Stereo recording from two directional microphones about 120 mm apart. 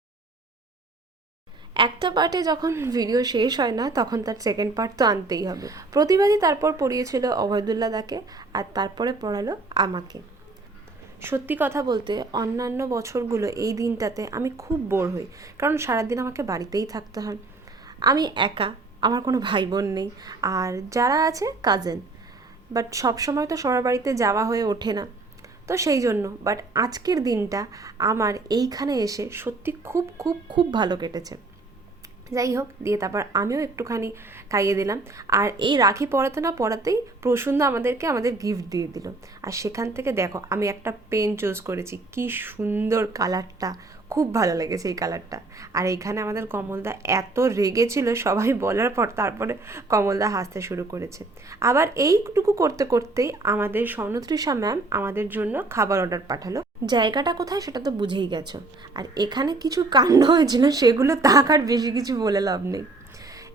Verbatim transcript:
একটা পার্টে যখন ভিডিও শেষ হয় না তখন তার সেকেন্ড পার্ট তো আনতেই হবে। প্রতিবাদী তারপর পড়িয়েছিল অভয়দুল্লাহ দাকে আর তারপরে পড়ালো আমাকে। সত্যি কথা বলতে অন্যান্য বছরগুলো এই দিনটাতে আমি খুব বোর হই, কারণ সারাদিন আমাকে বাড়িতেই থাকতে হয়। আমি একা, আমার কোনো ভাই বোন নেই, আর যারা আছে কাজিন, বাট সবসময় তো সবার বাড়িতে যাওয়া হয়ে ওঠে না, তো সেই জন্য। বাট আজকের দিনটা আমার এইখানে এসে সত্যি খুব খুব খুব ভালো কেটেছে। যাই হোক, দিয়ে তারপর আমিও একটুখানি খাইয়ে দিলাম। আর এই রাখি পড়াতে না পড়াতেই প্রসূনদা আমাদেরকে আমাদের গিফট দিয়ে দিল। আর সেখান থেকে দেখো আমি একটা পেন চুজ করেছি, কি সুন্দর কালারটা, খুব ভালো লেগেছে এই কালারটা। আর এইখানে আমাদের কমলদা এত রেগেছিল সবাই বলার পর, তারপরে কমলদা হাসতে শুরু করেছে। আবার এইটুকু করতে করতেই আমাদের স্বর্ণতৃষা ম্যাম আমাদের জন্য খাবার অর্ডার পাঠালো। জায়গাটা কোথায় সেটা তো বুঝেই গেছো। আর এখানে কিছু কাণ্ড হয়েছিল, সেগুলো তাক আর বেশি কিছু বলে লাভ নেই।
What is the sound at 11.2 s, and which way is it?
Speech, 20° right (ahead or behind).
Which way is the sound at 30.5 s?
40° right (ahead or behind).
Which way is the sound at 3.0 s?
35° right (ahead or behind).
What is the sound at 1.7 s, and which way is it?
A woman's voice, 45° right (ahead or behind).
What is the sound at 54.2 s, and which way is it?
Speech, 30° right (ahead or behind).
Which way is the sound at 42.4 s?
15° right (ahead or behind).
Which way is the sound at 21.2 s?
30° right (ahead or behind).